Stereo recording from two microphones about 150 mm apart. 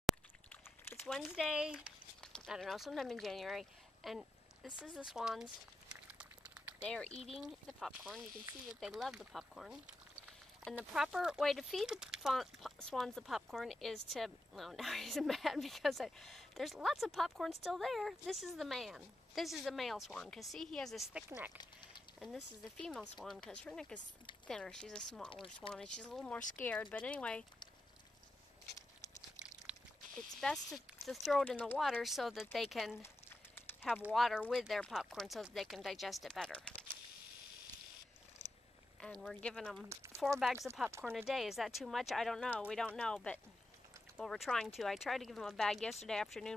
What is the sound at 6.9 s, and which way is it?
Speech, 5° left (ahead or behind).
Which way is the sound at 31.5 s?
10° left (ahead or behind).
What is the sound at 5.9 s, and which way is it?
Crumpling, 5° right (ahead or behind).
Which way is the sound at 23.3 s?
5° left (ahead or behind).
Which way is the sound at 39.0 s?
5° left (ahead or behind).